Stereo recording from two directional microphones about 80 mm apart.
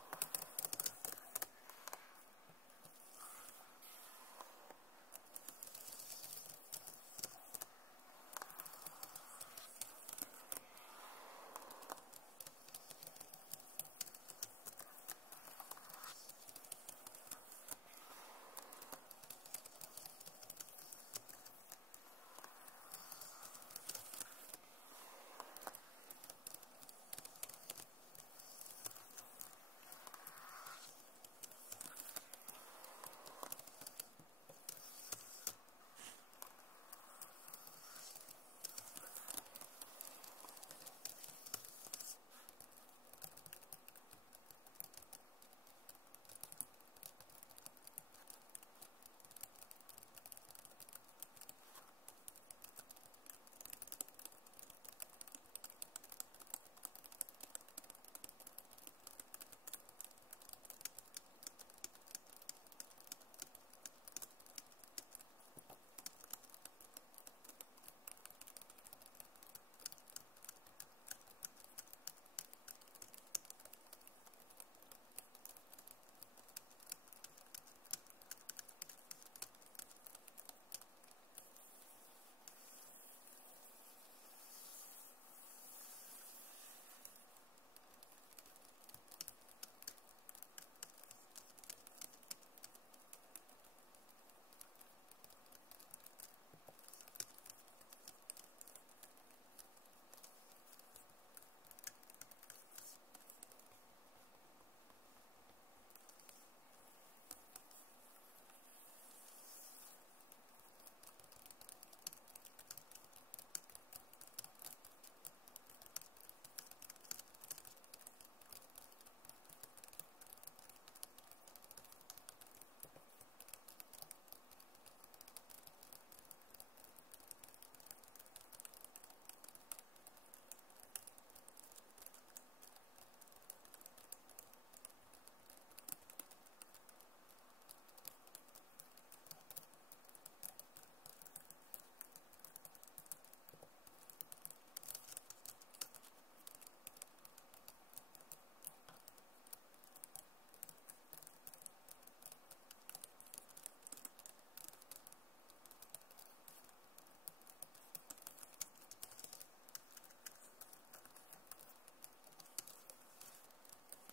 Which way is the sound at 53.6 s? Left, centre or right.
Centre.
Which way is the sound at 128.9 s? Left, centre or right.
Centre.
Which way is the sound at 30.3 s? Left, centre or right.
Centre.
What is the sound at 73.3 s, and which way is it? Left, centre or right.
Typing, centre.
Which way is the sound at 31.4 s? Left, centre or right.
Centre.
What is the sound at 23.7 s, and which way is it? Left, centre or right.
Clip-clop, centre.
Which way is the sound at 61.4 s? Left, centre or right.
Centre.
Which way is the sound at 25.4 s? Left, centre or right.
Right.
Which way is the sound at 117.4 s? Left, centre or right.
Centre.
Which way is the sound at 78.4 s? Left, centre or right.
Centre.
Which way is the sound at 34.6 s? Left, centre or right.
Centre.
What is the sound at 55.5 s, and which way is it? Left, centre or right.
Typing, centre.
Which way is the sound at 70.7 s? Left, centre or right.
Centre.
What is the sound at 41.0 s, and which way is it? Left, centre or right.
Clip-clop, centre.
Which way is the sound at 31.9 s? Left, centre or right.
Centre.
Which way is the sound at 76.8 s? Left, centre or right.
Centre.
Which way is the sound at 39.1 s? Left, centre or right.
Centre.